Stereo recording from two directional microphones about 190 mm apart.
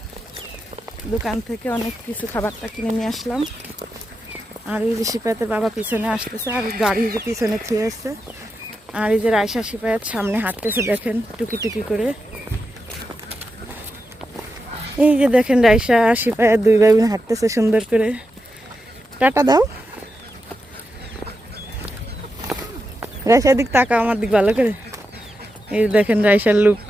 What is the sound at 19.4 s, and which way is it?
Speech, 20° right (ahead or behind).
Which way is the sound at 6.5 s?
5° right (ahead or behind).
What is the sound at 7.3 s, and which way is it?
Speech, 15° right (ahead or behind).